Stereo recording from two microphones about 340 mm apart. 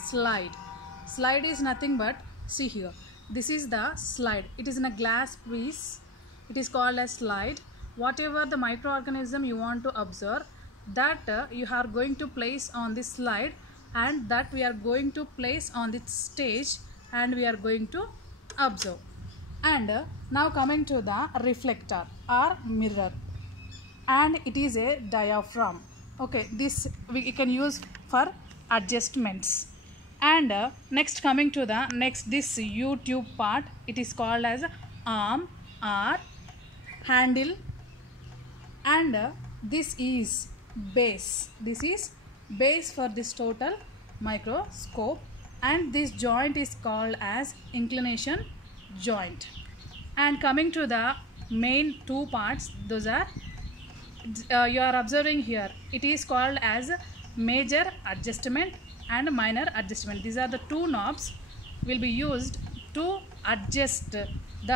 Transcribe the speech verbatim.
slide. Slide is nothing but, see here, this is the slide. It is in a glass piece. It is called as slide. Whatever the microorganism you want to observe, that uh, you are going to place on this slide, and that we are going to place on this stage, and we are going to observe. And uh, now coming to the reflector or mirror, and it is a diaphragm. Okay, this we can use for adjustments. And uh, next coming to the next this U-tube part, it is called as arm or handle, and uh, this is base. This is base for this total microscope, and this joint is called as inclination joint. And coming to the main two parts, those are uh, you are observing here, it is called as major adjustment and minor adjustment. These are the two knobs will be used to adjust the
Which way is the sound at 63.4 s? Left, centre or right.
Left.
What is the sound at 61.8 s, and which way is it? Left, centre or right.
A woman's voice, left.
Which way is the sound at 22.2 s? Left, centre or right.
Centre.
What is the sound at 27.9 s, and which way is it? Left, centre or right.
A woman's voice, centre.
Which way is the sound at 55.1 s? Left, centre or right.
Left.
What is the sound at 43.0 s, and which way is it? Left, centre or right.
A woman's voice, centre.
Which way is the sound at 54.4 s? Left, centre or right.
Centre.